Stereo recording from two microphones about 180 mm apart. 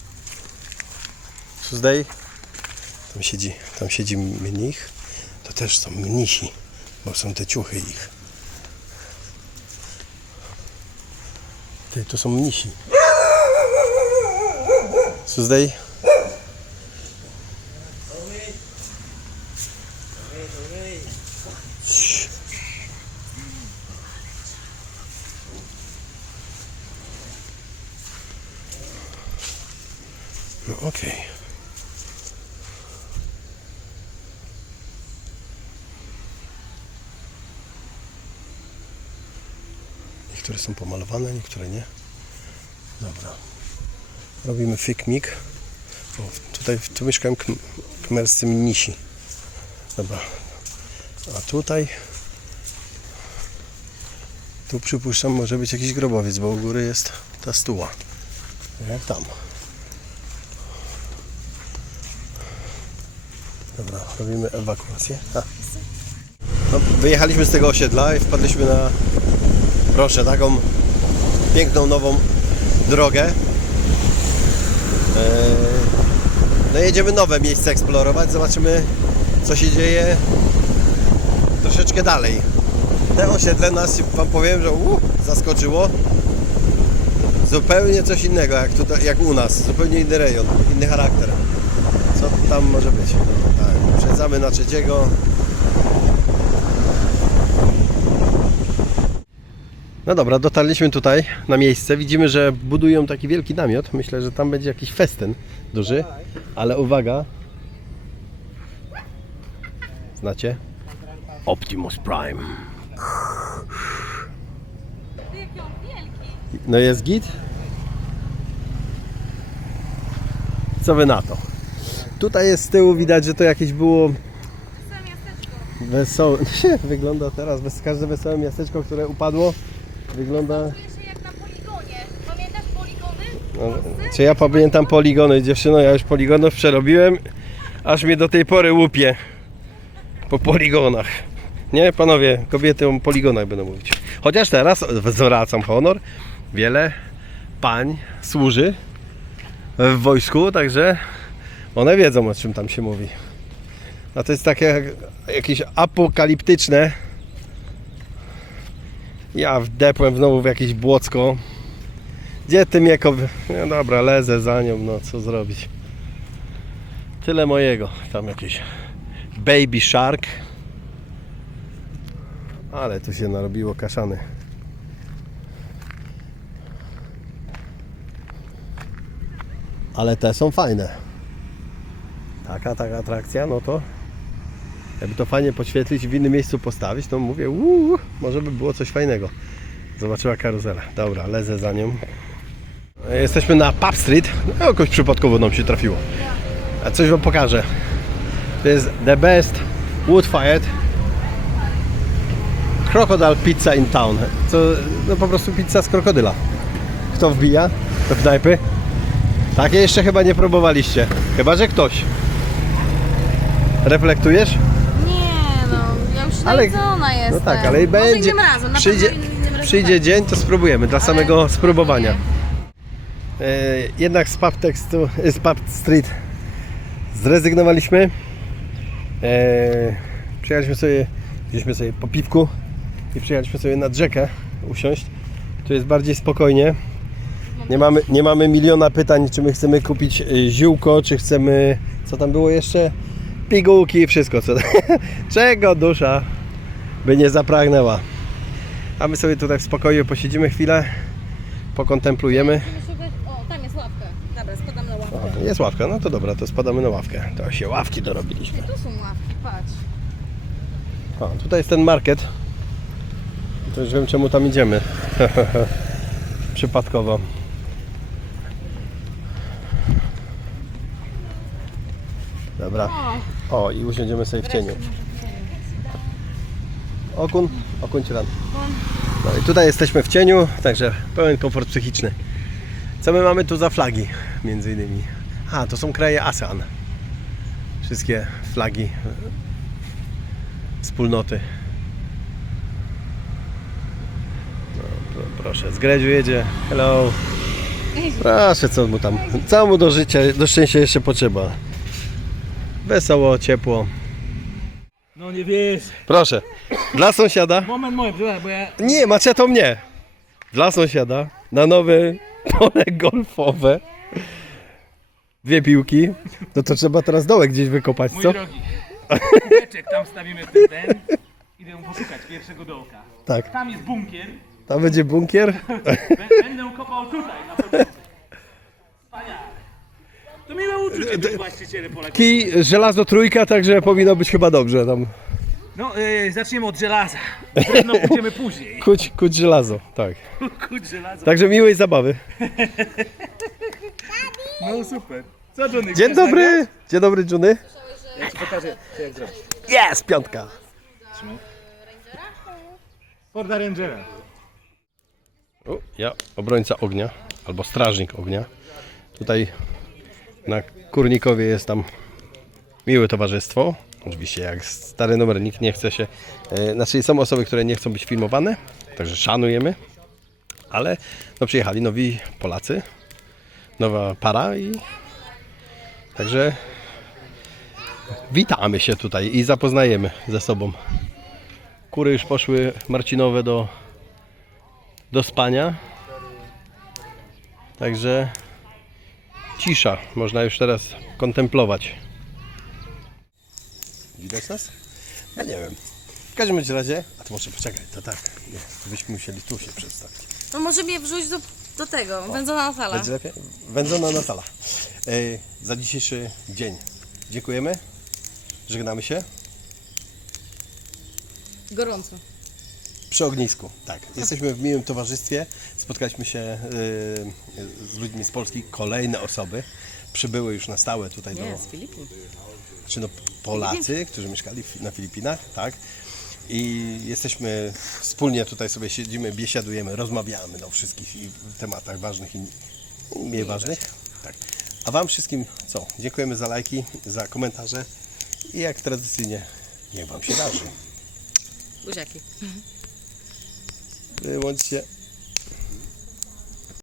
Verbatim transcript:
Tuesday. Tam siedzi, tam siedzi mnich. To też są mnisi, bo są te ciuchy ich. Ty, to są mnisi. Tuesday. No okej. Okay. Niektóre są pomalowane, niektóre nie. Dobra. Robimy fikmik. O, tutaj tu mieszkają kmerscy mnisi. Dobra. A tutaj tu przypuszczam może być jakiś grobowiec, bo u góry jest ta stuła. Jak tam. Dobra, robimy ewakuację. No, wyjechaliśmy z tego osiedla i wpadliśmy na, proszę, taką piękną, nową drogę. No jedziemy nowe miejsca eksplorować, zobaczymy, co się dzieje troszeczkę dalej. Te osiedle nas, wam powiem, że uh, zaskoczyło. Zupełnie coś innego, jak, tutaj, jak u nas, zupełnie inny rejon, inny charakter. Co tam może być? Tak, przejdziemy na trzeciego. No dobra, dotarliśmy tutaj na miejsce. Widzimy, że budują taki wielki namiot. Myślę, że tam będzie jakiś festyn duży. Ale uwaga. Znacie? Optimus Prime. No jest git? Co wy na to? Tutaj jest z tyłu, widać, że to jakieś było wesołe. Wygląda teraz, bez każde wesołe miasteczko, które upadło, wygląda... Czuje się jak na poligonie. Pamiętasz poligony? No, czy ja pamiętam poligony, dziewczyno? Ja już poligonów przerobiłem, aż mnie do tej pory łupie po poligonach. Nie, panowie, kobiety o poligonach będą mówić. Chociaż teraz zwracam honor, wiele pań służy w wojsku, także one wiedzą, o czym tam się mówi. A to jest takie jakieś apokaliptyczne. Ja wdepłem znowu w jakieś błocko. Gdzie ty mnie ko... No dobra, lezę za nią, no co zrobić. Tyle mojego. Tam jakiś baby shark. Ale tu się narobiło kaszany. Ale te są fajne. Taka, taka atrakcja, no to jakby to fajnie podświetlić i w innym miejscu postawić, to mówię, uuu, może by było coś fajnego. Zobaczyła karuzelę. Dobra, lezę za nią. Jesteśmy na Pub Street. No, jakoś przypadkowo nam się trafiło. A coś wam pokażę. To jest the best wood-fired crocodile pizza in town. To no, po prostu pizza z krokodyla. Kto wbija do knajpy? Takie jeszcze chyba nie próbowaliście. Chyba że ktoś. Reflektujesz? Nie no, ja już najedzona jestem. No tak, ale i będzie. Razem, przyjdzie, przyjdzie dzień, to spróbujemy dla ale samego spróbowania. E, jednak z Pub, tekstu, z Pub Street Zrezygnowaliśmy. Eee, przyjechaliśmy sobie, wzięliśmy sobie po piwku i przyjechaliśmy sobie nad rzekę usiąść. Tu jest bardziej spokojnie. Nie mamy, nie mamy miliona pytań, czy my chcemy kupić ziółko, czy chcemy, co tam było jeszcze? Pigułki i wszystko, co, czego dusza by nie zapragnęła. A my sobie tutaj w spokoju posiedzimy chwilę, pokontemplujemy. O, tam jest ławka. Dobra, spadamy na ławkę. O, jest ławka, no to dobra, to spadamy na ławkę. To się ławki dorobiliśmy. Tu są ławki, patrz. O, tutaj jest ten market. To już wiem, czemu tam idziemy. Przypadkowo. Dobra. O, i usiądziemy sobie w cieniu. Okun, okun ciran. No i tutaj jesteśmy w cieniu, także pełen komfort psychiczny. Co my mamy tu za flagi, między innymi? A, to są kraje ASEAN. Wszystkie flagi wspólnoty. No, proszę, z Gredziu jedzie. Hello. Proszę, co mu tam, co mu do życia, do szczęścia jeszcze potrzeba. Wesoło, ciepło. No nie wiesz. Proszę, dla sąsiada. Moment, moment, bo ja... Nie, macie to mnie. Dla sąsiada na nowe pole golfowe. Dwie piłki. No to trzeba teraz dołek gdzieś wykopać, mój co? Mój drogi, kubeczek tam stawimy ten, ten. Idę poszukać pierwszego dołka. Tak. Tam jest bunkier. Tam będzie bunkier? Będę kopał tutaj na początek. Wspaniale. To miłe uczucie być właścicielem pola. Kij, żelazo trójka, także powinno być chyba dobrze tam. No, yy, zaczniemy od żelaza. Drewno pójdziemy później. Kuć, kuć żelazo, tak. Kuć żelazo. Także miłej zabawy. No super. Co, Johnny? Dzień dobry. Zagrać? Dzień dobry, Johnny. Ja ci pokażę, co jak zrobić. Jest, piątka. Trzymaj. Forda Rangera. O, ja, obrońca ognia, albo strażnik ognia. Tutaj na Kurnikowie jest tam miłe towarzystwo. Oczywiście jak stary numer, nikt nie chce się... Yy, znaczy są osoby, które nie chcą być filmowane, także szanujemy. Ale no, przyjechali nowi Polacy, nowa para i... Także witamy się tutaj i zapoznajemy ze sobą. Kury już poszły Marcinowe do, do spania. Także cisza, można już teraz kontemplować. Widać nas? Ja nie wiem. W każdym razie, a to może poczekaj, to tak, nie, to byśmy musieli tu się przedstawić. No może mnie wrzuć do, do tego, o, wędzona Natala. Będzie lepiej? Wędzona Natala. E, za dzisiejszy dzień dziękujemy, żegnamy się. Gorąco. Przy ognisku, tak. Jesteśmy w miłym towarzystwie, spotkaliśmy się y, z ludźmi z Polski, kolejne osoby przybyły już na stałe tutaj nie, do... Nie, z Filipin. Czy no Polacy, którzy mieszkali na Filipinach, tak. I jesteśmy wspólnie tutaj sobie siedzimy, biesiadujemy, rozmawiamy o wszystkich tematach ważnych i mniej ważnych. Tak. A Wam wszystkim co? Dziękujemy za lajki, za komentarze i jak tradycyjnie niech Wam się darzy. Buziaki. Wyłączcie.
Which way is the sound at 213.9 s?
Centre (ahead or behind).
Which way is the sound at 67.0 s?
10° left (ahead or behind).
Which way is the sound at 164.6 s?
5° right (ahead or behind).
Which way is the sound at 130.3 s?
25° left (ahead or behind).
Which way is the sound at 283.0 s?
10° left (ahead or behind).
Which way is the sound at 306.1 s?
5° left (ahead or behind).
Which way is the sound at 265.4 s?
10° left (ahead or behind).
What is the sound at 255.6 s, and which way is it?
Speech, 5° left (ahead or behind).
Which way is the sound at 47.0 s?
Centre (ahead or behind).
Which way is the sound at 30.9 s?
5° right (ahead or behind).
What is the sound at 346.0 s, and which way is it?
Speech, centre (ahead or behind).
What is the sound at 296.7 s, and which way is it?
Speech, 30° left (ahead or behind).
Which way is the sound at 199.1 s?
5° left (ahead or behind).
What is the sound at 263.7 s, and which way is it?
Speech, 25° left (ahead or behind).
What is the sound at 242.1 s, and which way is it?
Speech, 35° left (ahead or behind).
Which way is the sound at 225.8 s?
15° left (ahead or behind).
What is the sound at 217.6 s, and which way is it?
Speech, 10° right (ahead or behind).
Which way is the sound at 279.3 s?
20° left (ahead or behind).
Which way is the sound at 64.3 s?
15° right (ahead or behind).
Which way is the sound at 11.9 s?
5° right (ahead or behind).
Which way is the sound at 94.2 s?
5° left (ahead or behind).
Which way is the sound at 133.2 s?
10° left (ahead or behind).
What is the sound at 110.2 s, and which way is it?
Speech, 5° left (ahead or behind).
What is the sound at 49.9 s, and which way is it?
Speech, 5° right (ahead or behind).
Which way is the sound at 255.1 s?
25° left (ahead or behind).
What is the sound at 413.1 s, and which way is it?
Speech, 15° left (ahead or behind).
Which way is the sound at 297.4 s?
35° left (ahead or behind).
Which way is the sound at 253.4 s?
55° left (ahead or behind).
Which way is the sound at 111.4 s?
10° left (ahead or behind).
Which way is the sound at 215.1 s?
10° right (ahead or behind).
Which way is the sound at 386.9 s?
60° left (ahead or behind).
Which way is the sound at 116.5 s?
25° left (ahead or behind).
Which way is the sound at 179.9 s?
30° left (ahead or behind).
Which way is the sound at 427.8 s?
15° right (ahead or behind).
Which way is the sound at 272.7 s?
20° left (ahead or behind).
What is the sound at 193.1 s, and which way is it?
Speech, 10° left (ahead or behind).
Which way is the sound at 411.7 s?
60° left (ahead or behind).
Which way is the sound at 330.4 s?
10° left (ahead or behind).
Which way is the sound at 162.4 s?
15° left (ahead or behind).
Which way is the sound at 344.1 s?
55° right (ahead or behind).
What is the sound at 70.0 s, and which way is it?
Speech, 15° left (ahead or behind).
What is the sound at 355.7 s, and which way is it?
Speech, 10° left (ahead or behind).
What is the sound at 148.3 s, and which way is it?
Speech, 30° left (ahead or behind).